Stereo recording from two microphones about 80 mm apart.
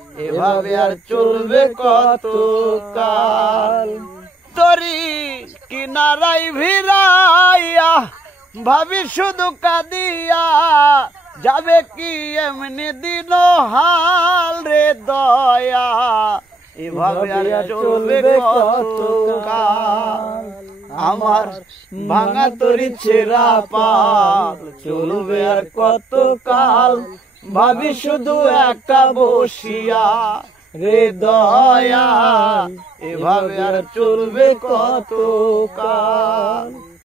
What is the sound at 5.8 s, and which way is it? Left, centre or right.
Speech, centre.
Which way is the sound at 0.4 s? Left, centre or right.
Centre.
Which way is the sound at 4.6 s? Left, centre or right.
Centre.